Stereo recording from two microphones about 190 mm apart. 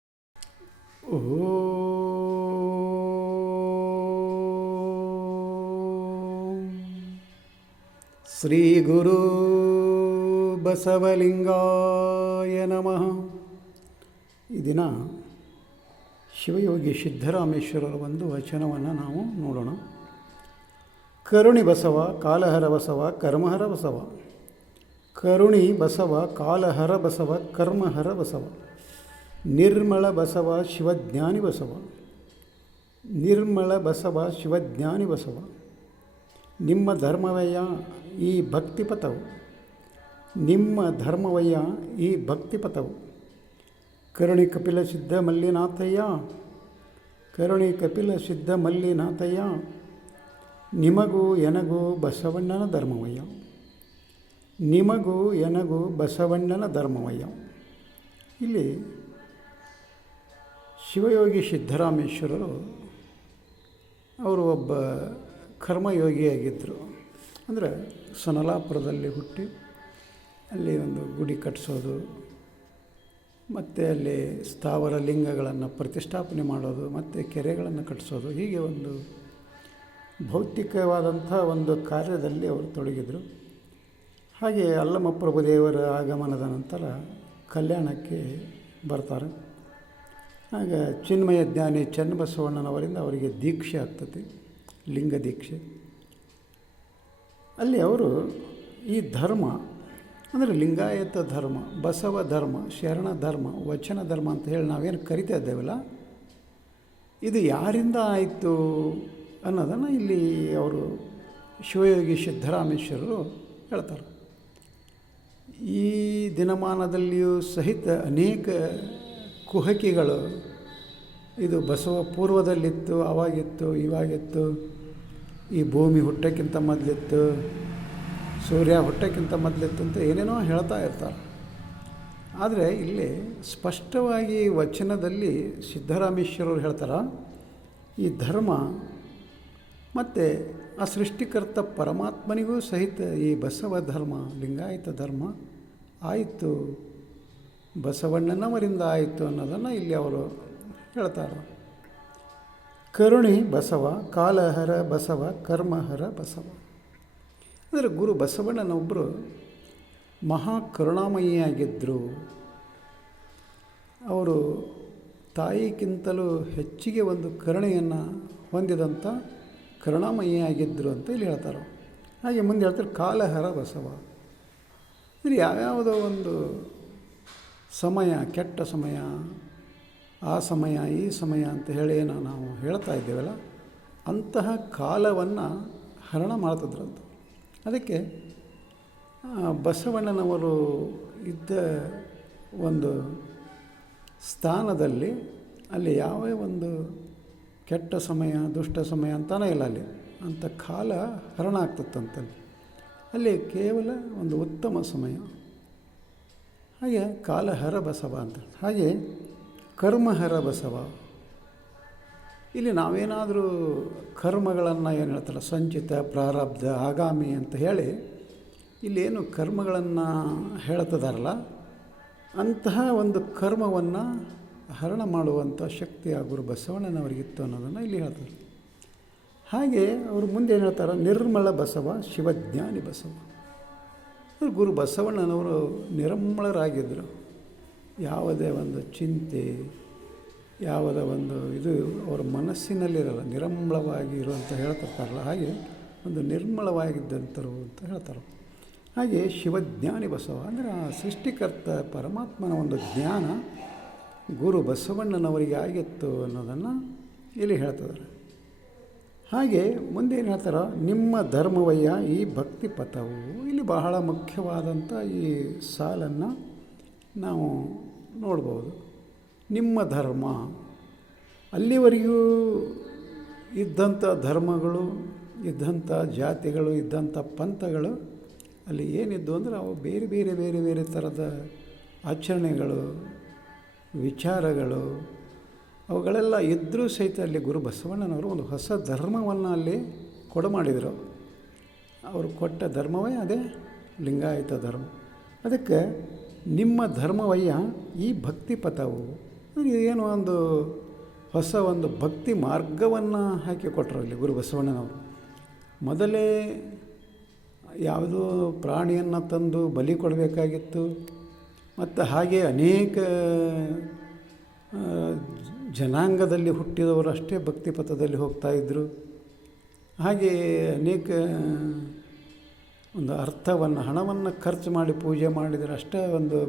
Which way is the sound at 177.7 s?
5° right (ahead or behind).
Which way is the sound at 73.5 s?
5° right (ahead or behind).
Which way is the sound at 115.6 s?
5° right (ahead or behind).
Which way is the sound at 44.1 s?
10° right (ahead or behind).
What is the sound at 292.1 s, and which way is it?
A man's voice, centre (ahead or behind).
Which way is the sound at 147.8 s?
5° right (ahead or behind).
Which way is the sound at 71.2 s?
5° right (ahead or behind).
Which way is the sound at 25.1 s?
10° right (ahead or behind).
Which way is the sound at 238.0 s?
5° right (ahead or behind).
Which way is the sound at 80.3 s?
10° right (ahead or behind).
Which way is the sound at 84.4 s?
10° right (ahead or behind).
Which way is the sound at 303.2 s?
Centre (ahead or behind).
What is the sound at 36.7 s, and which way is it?
A man's voice, 10° right (ahead or behind).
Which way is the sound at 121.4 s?
5° right (ahead or behind).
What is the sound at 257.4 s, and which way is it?
Speech, 5° right (ahead or behind).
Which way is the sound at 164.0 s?
5° right (ahead or behind).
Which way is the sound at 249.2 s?
5° right (ahead or behind).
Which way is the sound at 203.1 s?
5° right (ahead or behind).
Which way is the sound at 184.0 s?
5° right (ahead or behind).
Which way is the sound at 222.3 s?
10° right (ahead or behind).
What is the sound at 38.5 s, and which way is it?
A man's voice, 10° right (ahead or behind).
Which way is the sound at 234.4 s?
5° right (ahead or behind).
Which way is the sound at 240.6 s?
5° right (ahead or behind).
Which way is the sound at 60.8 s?
10° right (ahead or behind).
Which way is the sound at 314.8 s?
Centre (ahead or behind).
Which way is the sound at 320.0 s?
5° right (ahead or behind).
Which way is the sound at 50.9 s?
10° right (ahead or behind).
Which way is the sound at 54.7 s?
10° right (ahead or behind).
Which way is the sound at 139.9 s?
5° right (ahead or behind).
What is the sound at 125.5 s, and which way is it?
A woman's voice, centre (ahead or behind).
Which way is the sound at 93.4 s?
5° right (ahead or behind).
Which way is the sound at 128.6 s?
5° right (ahead or behind).